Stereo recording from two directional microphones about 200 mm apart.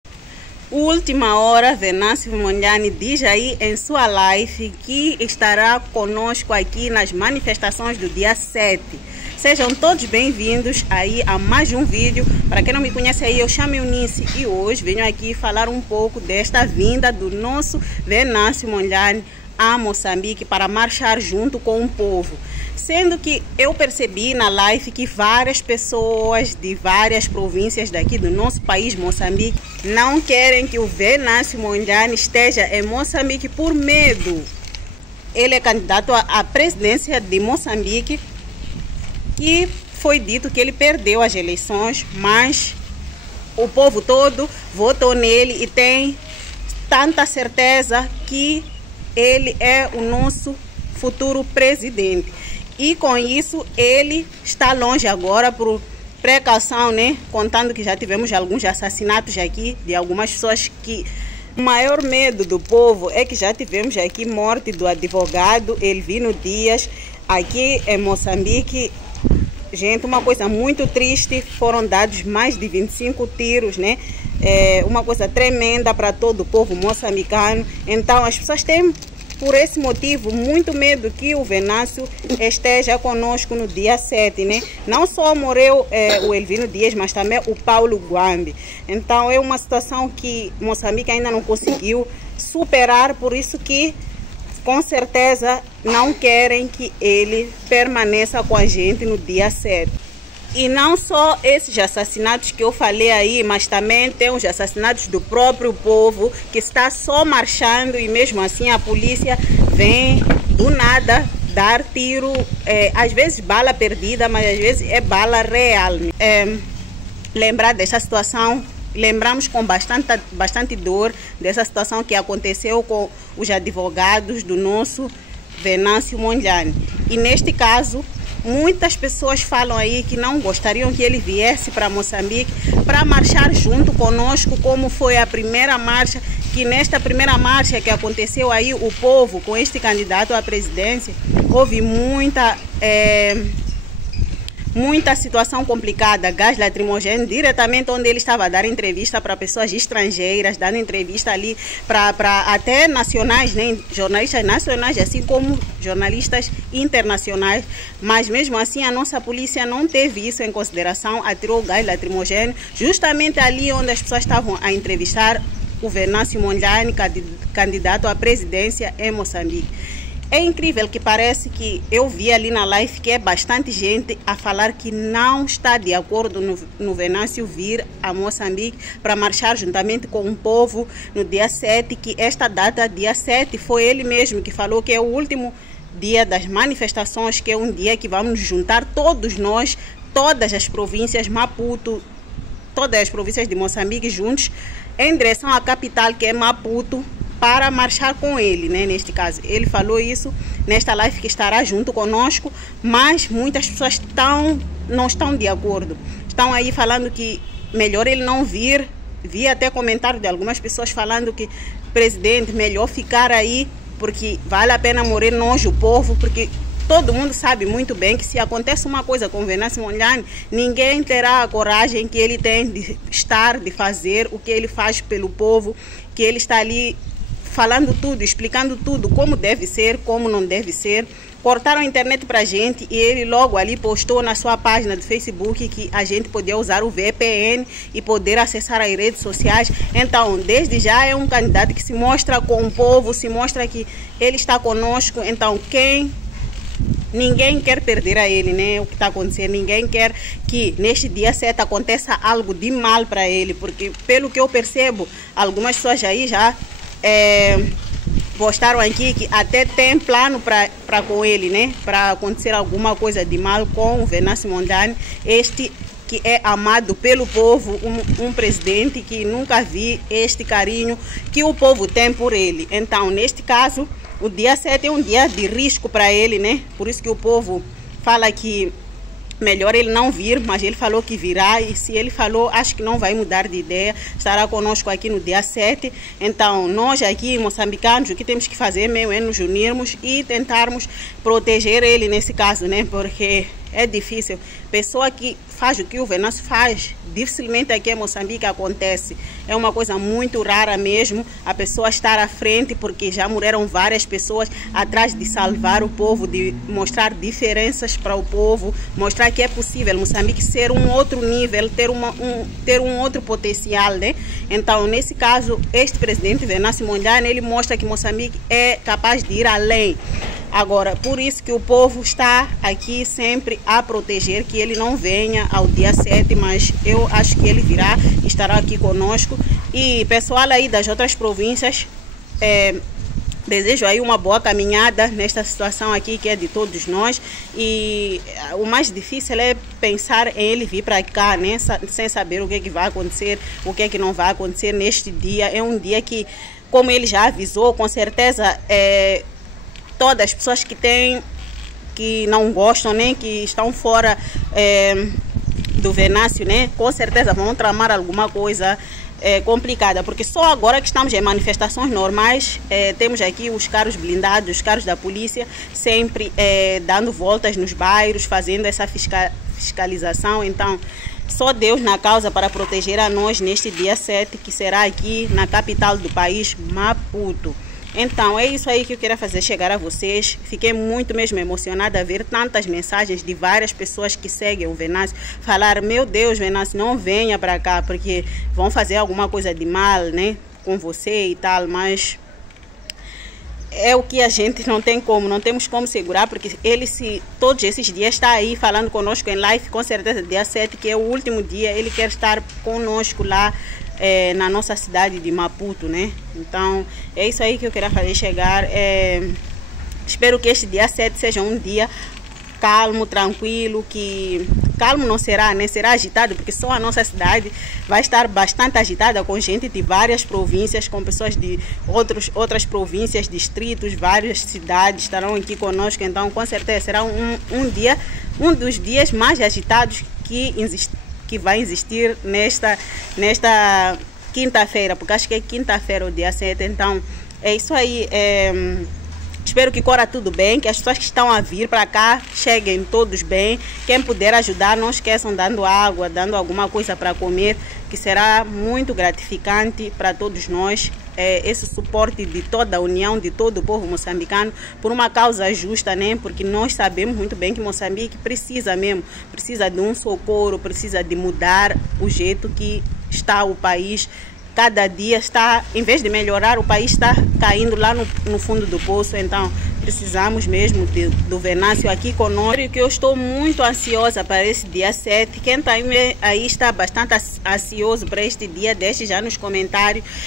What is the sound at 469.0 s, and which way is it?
Speech, 10° right (ahead or behind).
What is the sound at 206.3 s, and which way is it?
Speech, 10° right (ahead or behind).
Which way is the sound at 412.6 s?
5° right (ahead or behind).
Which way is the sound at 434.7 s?
10° right (ahead or behind).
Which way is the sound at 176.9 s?
10° right (ahead or behind).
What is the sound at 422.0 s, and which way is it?
Speech, 10° right (ahead or behind).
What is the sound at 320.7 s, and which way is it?
Speech, 10° right (ahead or behind).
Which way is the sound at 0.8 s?
10° right (ahead or behind).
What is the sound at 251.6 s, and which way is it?
Speech, 10° right (ahead or behind).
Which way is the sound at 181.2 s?
10° right (ahead or behind).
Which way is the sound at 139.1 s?
15° left (ahead or behind).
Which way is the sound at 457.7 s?
10° right (ahead or behind).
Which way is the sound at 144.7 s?
10° right (ahead or behind).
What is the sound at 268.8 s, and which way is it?
Speech, 10° right (ahead or behind).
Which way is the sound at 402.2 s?
5° right (ahead or behind).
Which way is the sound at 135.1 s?
10° right (ahead or behind).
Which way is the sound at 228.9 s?
10° right (ahead or behind).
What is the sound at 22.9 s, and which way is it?
Speech, 10° right (ahead or behind).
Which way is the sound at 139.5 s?
10° right (ahead or behind).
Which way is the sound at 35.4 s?
5° right (ahead or behind).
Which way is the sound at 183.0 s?
10° right (ahead or behind).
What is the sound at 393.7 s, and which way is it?
Speech, 10° right (ahead or behind).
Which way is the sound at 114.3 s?
10° right (ahead or behind).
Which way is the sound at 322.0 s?
5° right (ahead or behind).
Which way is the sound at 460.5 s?
10° right (ahead or behind).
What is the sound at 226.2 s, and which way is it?
Speech, 10° right (ahead or behind).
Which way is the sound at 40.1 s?
10° right (ahead or behind).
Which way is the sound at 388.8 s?
10° right (ahead or behind).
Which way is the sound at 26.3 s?
10° right (ahead or behind).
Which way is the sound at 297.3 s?
10° right (ahead or behind).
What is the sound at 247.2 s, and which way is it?
Speech, 10° right (ahead or behind).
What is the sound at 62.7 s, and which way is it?
Speech, 15° left (ahead or behind).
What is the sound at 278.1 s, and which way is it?
Speech, 10° right (ahead or behind).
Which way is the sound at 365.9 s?
10° right (ahead or behind).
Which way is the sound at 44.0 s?
10° right (ahead or behind).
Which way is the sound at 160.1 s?
10° right (ahead or behind).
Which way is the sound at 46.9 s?
5° right (ahead or behind).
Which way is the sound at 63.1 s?
10° right (ahead or behind).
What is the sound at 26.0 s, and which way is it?
Speech, 5° left (ahead or behind).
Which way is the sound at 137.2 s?
10° right (ahead or behind).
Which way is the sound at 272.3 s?
10° right (ahead or behind).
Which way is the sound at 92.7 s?
5° right (ahead or behind).